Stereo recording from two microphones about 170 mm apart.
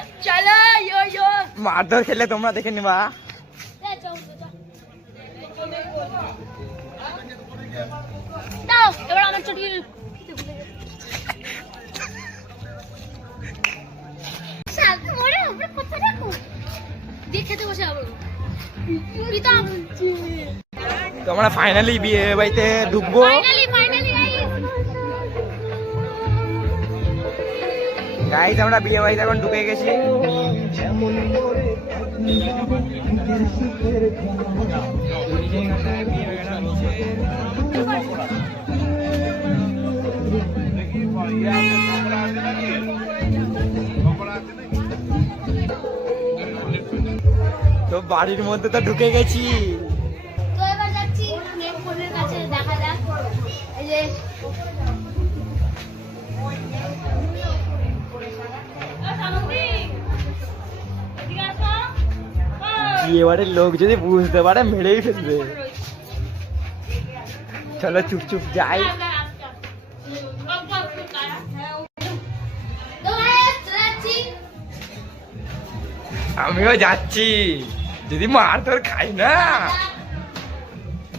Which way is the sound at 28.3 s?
15° left (ahead or behind).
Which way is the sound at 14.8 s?
50° left (ahead or behind).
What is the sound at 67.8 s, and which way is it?
A man's voice, centre (ahead or behind).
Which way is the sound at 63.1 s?
25° right (ahead or behind).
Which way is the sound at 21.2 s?
Centre (ahead or behind).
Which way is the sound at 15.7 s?
40° left (ahead or behind).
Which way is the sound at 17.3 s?
70° left (ahead or behind).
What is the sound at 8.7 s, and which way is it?
Speech, 30° left (ahead or behind).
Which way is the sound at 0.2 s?
25° left (ahead or behind).